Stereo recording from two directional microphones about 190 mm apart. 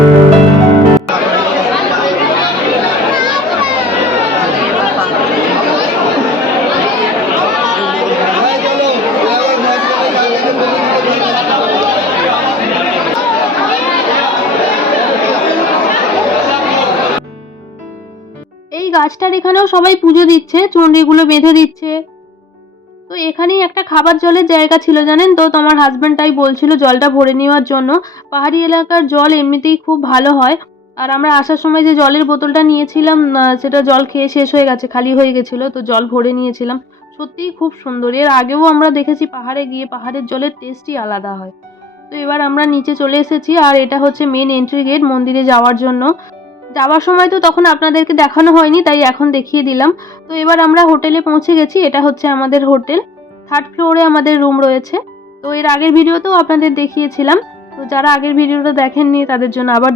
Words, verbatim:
এই গাছটার এখানেও সবাই পুজো দিচ্ছে, চণ্ডীগুলো বেঁধে দিচ্ছে। তো এখানেই একটা খাবার জলের জায়গা ছিল জানেন তো, তো আমার হাজব্যান্ড তাই বলছিল জলটা ভরে নেওয়ার জন্য। পাহাড়ি এলাকার জল এমনিতেই খুব ভালো হয়। আর আমরা আসার সময় যে জলের বোতলটা নিয়েছিলাম সেটা জল খেয়ে শেষ হয়ে গেছে, খালি হয়ে গেছিলো, তো জল ভরে নিয়েছিলাম। সত্যিই খুব সুন্দর। এর আগেও আমরা দেখেছি পাহাড়ে গিয়ে পাহাড়ের জলের টেস্টই আলাদা হয়। তো এবার আমরা নিচে চলে এসেছি, আর এটা হচ্ছে মেন এন্ট্রি গেট মন্দিরে যাওয়ার জন্য। যাওয়ার সময় তো তখন আপনাদেরকে দেখানো হয়নি, তাই এখন দেখিয়ে দিলাম। তো এবার আমরা হোটেলে পৌঁছে গেছি। এটা হচ্ছে আমাদের হোটেল, থার্ড ফ্লোরে আমাদের রুম রয়েছে। তো এর আগের ভিডিওতেও আপনাদের দেখিয়েছিলাম, তো যারা আগের ভিডিওটা দেখেননি তাদের জন্য আবার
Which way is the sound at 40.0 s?
15° left (ahead or behind).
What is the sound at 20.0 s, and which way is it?
A woman's voice, 15° left (ahead or behind).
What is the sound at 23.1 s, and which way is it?
A woman's voice, 20° left (ahead or behind).